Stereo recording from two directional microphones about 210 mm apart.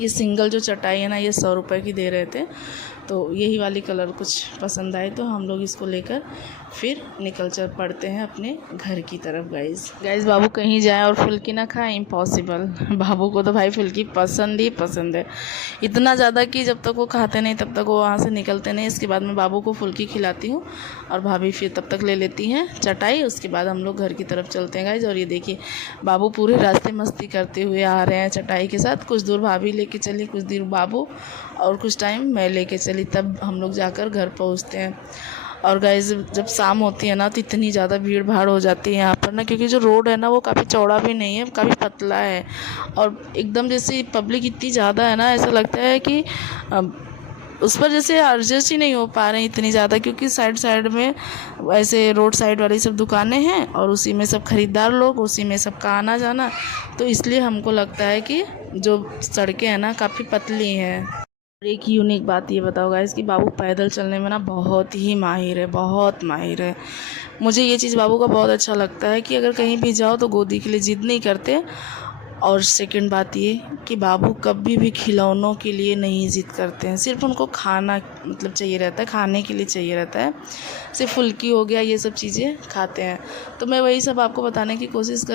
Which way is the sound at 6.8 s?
40° left (ahead or behind).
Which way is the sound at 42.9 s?
45° left (ahead or behind).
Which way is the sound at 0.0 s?
40° left (ahead or behind).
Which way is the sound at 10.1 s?
55° left (ahead or behind).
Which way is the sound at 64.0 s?
45° left (ahead or behind).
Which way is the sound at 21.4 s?
50° left (ahead or behind).